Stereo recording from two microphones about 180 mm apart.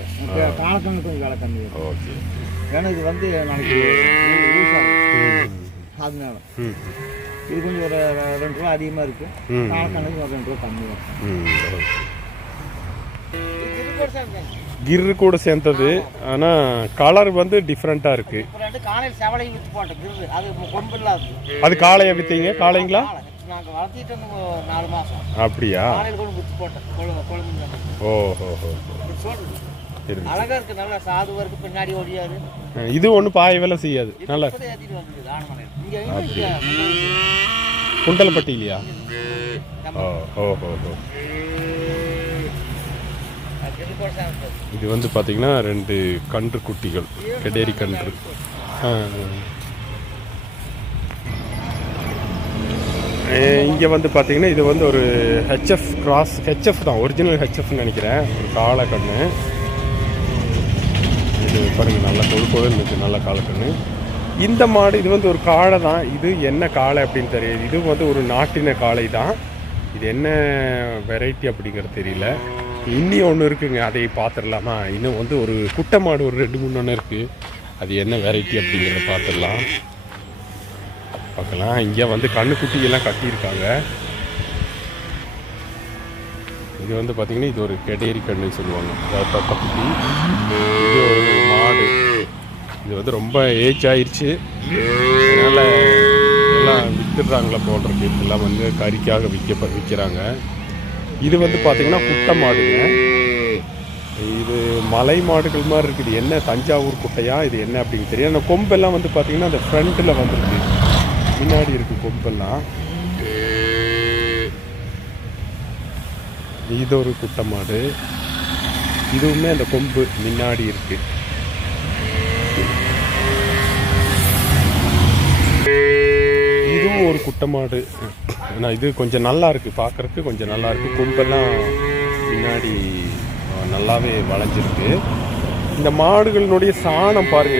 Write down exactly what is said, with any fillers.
காலக்கண்ணு கொஞ்சம் காலக்கண்ணு. ஓகே. ஏன்னா இது வந்து நாளைக்கு யூஸ் ஆகும் அதனால இது கொஞ்சம் ஒரு ரெண்டு ரூபா அதிகமாக இருக்குது. காலக்கண்ணுக்கு ஒரு ரெண்டு ரூபா கம்மியாக இருக்கும். கிரு கூட சேர்ந்தது, ஆனால் கலர் வந்து டிஃப்ரெண்ட்டாக இருக்குது. காலையில் செவலை விற்று போட்டேன் கிரு, அது கொம்பு இல்லாது. அது காளையை விற்றீங்க? காளைங்களா? நாங்கள் வளர்த்திட்டு நாலு மாதம். அப்படியா? காலையில் கூட விற்று போட்டேன் கொழும்பு. ஓஹோ அழகா இருக்கு, நல்லா சாதுவா இருக்கு, பின்னாடி ஓடியாரு. இது ஒன்றும் பாய வேலை செய்யாது. நல்லா குண்டலப்பட்டி இல்லையா? ஓஹோ. இது வந்து பார்த்தீங்கன்னா ரெண்டு கன்று குட்டிகள், கெடேரி கன்று. இங்கே வந்து பார்த்தீங்கன்னா இது வந்து ஒரு ஹெச்எஃப் கிராஸ், ஹெச்எஃப் தான், ஒரிஜினல் ஹெச்எஃப்னு நினைக்கிறேன். ஒரு காளை கன்று இது பாருங்கள், நல்லா கொழுக்கோவே இருந்துச்சு, நல்ல காளை கன்று. இந்த மாடு இது வந்து ஒரு காளை தான். இது என்ன காளை அப்படின்னு தெரியாது. இது வந்து ஒரு நாட்டின காளை தான். இது என்ன வெரைட்டி அப்படிங்கிறது தெரியல. இன்னும் ஒன்று இருக்குங்க, அதை பார்த்துடலாமா? இன்னும் வந்து ஒரு குட்டை மாடு ஒரு ரெண்டு மூணு ஒன்று இருக்குது. அது என்ன வெரைட்டி அப்படிங்கிறத பார்த்துடலாம், பார்க்கலாம். இங்கே வந்து கண்ணுக்குட்டியெல்லாம் கட்டியிருக்காங்க. இது வந்து பார்த்திங்கன்னா இது ஒரு கெடேரி கண்ணுன்னு சொல்லுவாங்க, அதாவது குட்டி. இது ஒரு மாடு, இது வந்து ரொம்ப ஏஜ் ஆயிடுச்சு, அதனால் எல்லாம் விற்றுடுறாங்களா போடுறதுக்கு. இதெல்லாம் வந்து கறிக்காக விற்க விற்கிறாங்க. இது வந்து பார்த்திங்கன்னா குட்டை மாடுங்க. இது மலை மாடுகள் மாதிரி இருக்குது. என்ன தஞ்சாவூர் குட்டையா இது என்ன அப்படின்னு தெரியும். அந்த கொம்பெல்லாம் வந்து பார்த்திங்கன்னா அந்த ஃப்ரண்ட்டில் வந்துருக்கு, பின்னாடி இருக்குது கொம்பெல்லாம். இது ஒரு குட்டை மாடு, இதுவுமே அந்த கொம்பு முன்னாடி இருக்கு. இதுவும் ஒரு குட்டை மாடு. ஆனால் இது கொஞ்சம் நல்லா இருக்குது, பார்க்குறதுக்கு கொஞ்சம் நல்லா இருக்குது. கொம்பெல்லாம் முன்னாடி நல்லாவே வளைஞ்சிருக்கு. இந்த மாடுகளினுடைய சாணம் பாருங்கள்.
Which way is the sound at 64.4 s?
10° left (ahead or behind).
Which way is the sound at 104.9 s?
15° left (ahead or behind).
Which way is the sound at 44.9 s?
20° left (ahead or behind).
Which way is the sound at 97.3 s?
10° left (ahead or behind).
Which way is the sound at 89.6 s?
15° left (ahead or behind).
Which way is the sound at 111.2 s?
45° left (ahead or behind).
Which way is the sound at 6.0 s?
50° right (ahead or behind).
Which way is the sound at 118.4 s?
30° left (ahead or behind).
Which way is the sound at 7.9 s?
60° right (ahead or behind).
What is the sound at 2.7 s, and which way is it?
Speech, 50° right (ahead or behind).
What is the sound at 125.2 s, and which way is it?
Vehicle, 50° left (ahead or behind).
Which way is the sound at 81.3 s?
20° left (ahead or behind).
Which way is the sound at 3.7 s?
50° left (ahead or behind).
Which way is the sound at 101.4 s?
60° left (ahead or behind).